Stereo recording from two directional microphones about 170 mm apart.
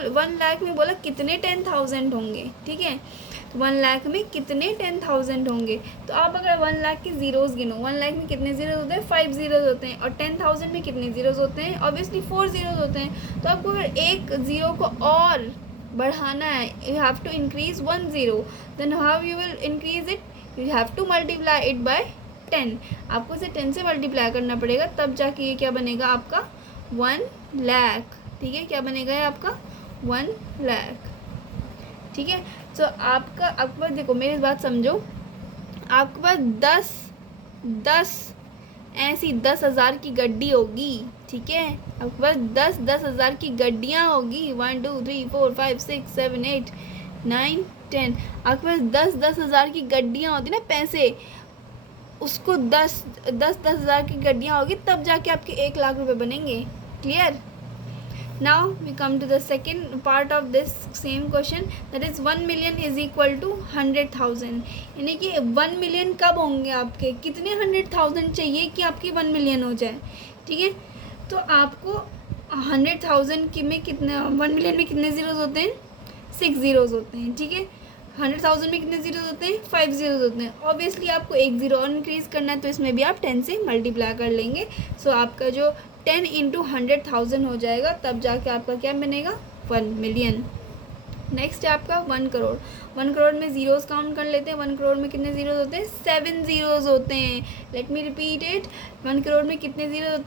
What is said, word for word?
One lakh में बोला कितने टेन थाउजेंड होंगे, ठीक है, तो वन लाख में कितने टेन थाउजेंड होंगे। तो आप अगर वन लाख के ज़ीरोज़ गिनो, वन लाख में कितने ज़ीरोज़ होते हैं, फाइव ज़ीरोज़ होते हैं, और टेन थाउजेंड में कितने ज़ीरोज़ होते हैं, ऑब्वियसली फोर ज़ीरोज़ होते हैं। तो आपको अगर एक ज़ीरो को और बढ़ाना है, you have to increase one zero, then how you will increase it, you have to multiply it by ten. आपको इसे टेन से मल्टीप्लाई करना पड़ेगा, तब जाके ये क्या बनेगा आपका वन लाख, ठीक है, क्या बनेगा ये आपका वन लाख, ठीक है। तो आपका आपके पास, देखो मेरी बात समझो, आपके पास दस दस ऐसी दस हज़ार की गड्डी होगी, ठीक है, आपके पास दस दस हज़ार की गड्डियाँ होगी, one two three four five six seven eight nine ten, आपके पास दस दस हज़ार की गड्डियाँ होती ना पैसे, उसको दस दस दस हज़ार की गड्डियाँ होगी, तब जाके आपके एक लाख रुपए बनेंगे। Clear? Now we come to the second part of this same question, that is one million is equal two hundred thousand. यानी कि वन मिलियन कब होंगे आपके, कितने हंड्रेड थाउजेंड चाहिए कि आपकी वन मिलियन हो जाए, ठीक है। तो आपको हंड्रेड थाउजेंड की में कितने, वन मिलियन में कितने ज़ीरोज़ होते हैं, सिक्स ज़ीरोज़ होते हैं, ठीक है। हंड्रेड थाउजेंड में कितने ज़ीरोज़ होते हैं, फाइव ज़ीरोज़ होते हैं। ऑब्वियसली आपको एक ज़ीरो और इंक्रीज़ करना है, तो इसमें भी आप टेन से मल्टीप्लाई कर लेंगे। सो so, आपका जो टेन इंटू हंड्रेड थाउजेंड हो जाएगा, तब जाके आपका क्या बनेगा, वन मिलियन। नेक्स्ट है आपका वन करोड़। वन करोड़ में ज़ीरोज़ काउंट कर लेते हैं। वन करोड़ में कितने ज़ीरोज़ होते हैं, सेवन ज़ीरोज़ होते हैं। Let me repeat it, one crore में कितने ज़ीरो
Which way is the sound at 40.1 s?
50° right (ahead or behind).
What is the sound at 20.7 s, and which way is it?
A woman's voice, 50° right (ahead or behind).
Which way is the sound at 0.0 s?
50° right (ahead or behind).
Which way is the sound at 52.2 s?
50° right (ahead or behind).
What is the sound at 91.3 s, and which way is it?
A woman's voice, 55° right (ahead or behind).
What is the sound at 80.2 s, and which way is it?
A woman's voice, 55° right (ahead or behind).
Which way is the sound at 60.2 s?
50° right (ahead or behind).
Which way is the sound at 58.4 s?
55° right (ahead or behind).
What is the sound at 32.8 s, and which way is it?
A woman's voice, 55° right (ahead or behind).